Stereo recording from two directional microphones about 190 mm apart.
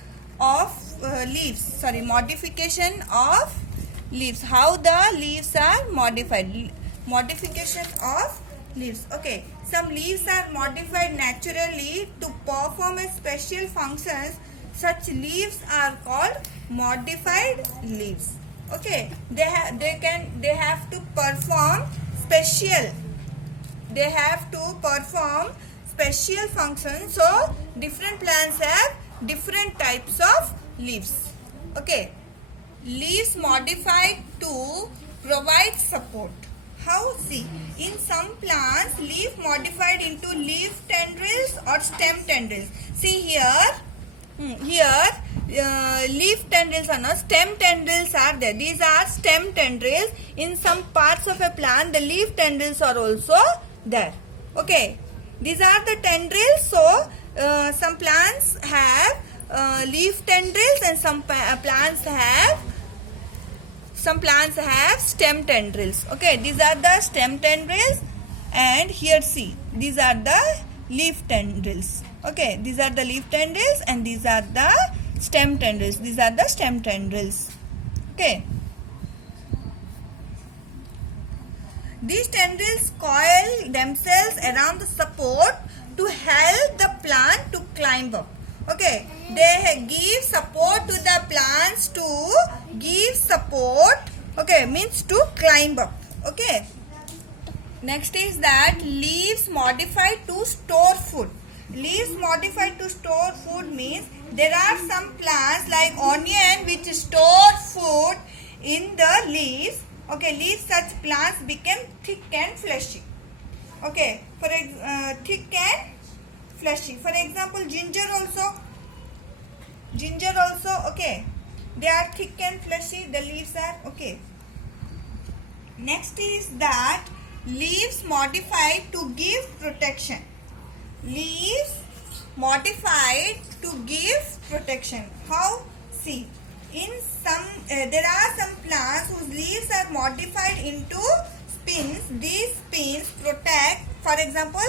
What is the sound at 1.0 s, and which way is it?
A woman's voice, 50° right (ahead or behind).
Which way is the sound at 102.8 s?
45° right (ahead or behind).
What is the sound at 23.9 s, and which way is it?
A woman's voice, 50° right (ahead or behind).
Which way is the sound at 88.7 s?
60° right (ahead or behind).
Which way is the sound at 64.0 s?
55° right (ahead or behind).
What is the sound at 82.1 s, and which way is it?
A woman's voice, 50° right (ahead or behind).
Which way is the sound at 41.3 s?
55° right (ahead or behind).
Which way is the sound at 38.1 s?
55° right (ahead or behind).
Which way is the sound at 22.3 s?
50° right (ahead or behind).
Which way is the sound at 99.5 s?
40° right (ahead or behind).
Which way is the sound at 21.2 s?
50° right (ahead or behind).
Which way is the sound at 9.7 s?
50° right (ahead or behind).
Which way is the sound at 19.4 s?
55° right (ahead or behind).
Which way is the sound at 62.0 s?
50° right (ahead or behind).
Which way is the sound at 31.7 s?
55° right (ahead or behind).